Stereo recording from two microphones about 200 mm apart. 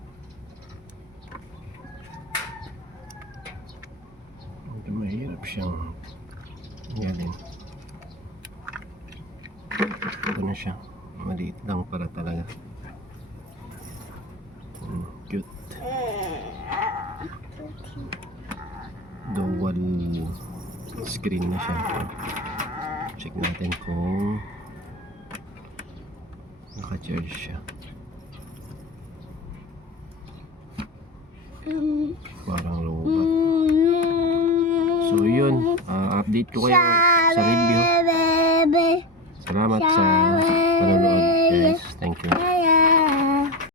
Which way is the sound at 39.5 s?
40° right (ahead or behind).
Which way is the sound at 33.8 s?
40° right (ahead or behind).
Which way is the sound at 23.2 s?
40° right (ahead or behind).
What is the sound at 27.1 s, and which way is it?
Speech, 35° right (ahead or behind).